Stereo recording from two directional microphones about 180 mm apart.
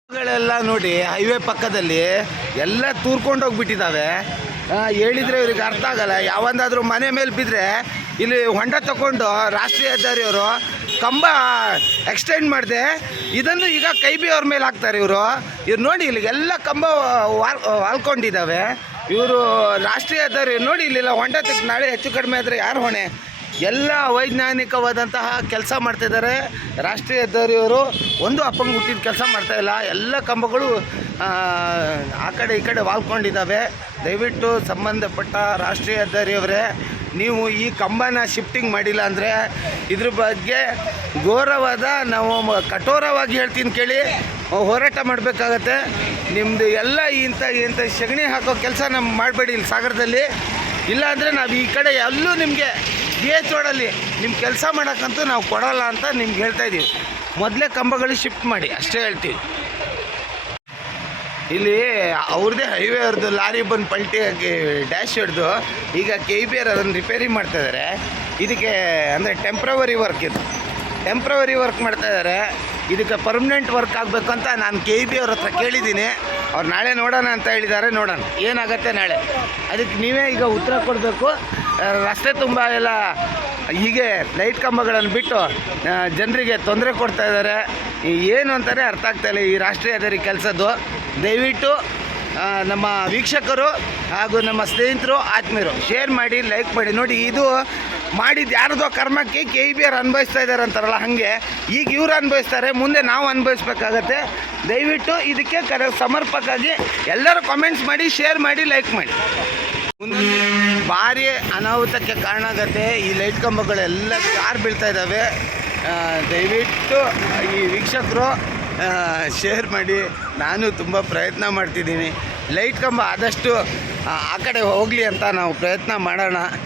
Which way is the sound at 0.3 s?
Centre (ahead or behind).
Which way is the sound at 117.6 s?
5° left (ahead or behind).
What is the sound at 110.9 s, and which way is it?
Speech, 5° left (ahead or behind).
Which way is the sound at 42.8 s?
10° left (ahead or behind).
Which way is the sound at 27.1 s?
20° left (ahead or behind).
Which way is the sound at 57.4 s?
20° left (ahead or behind).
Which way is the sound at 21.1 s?
Centre (ahead or behind).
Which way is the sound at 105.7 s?
10° left (ahead or behind).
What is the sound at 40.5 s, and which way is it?
Speech, 10° left (ahead or behind).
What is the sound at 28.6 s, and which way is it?
Speech, 10° left (ahead or behind).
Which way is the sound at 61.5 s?
5° left (ahead or behind).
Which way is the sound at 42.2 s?
10° right (ahead or behind).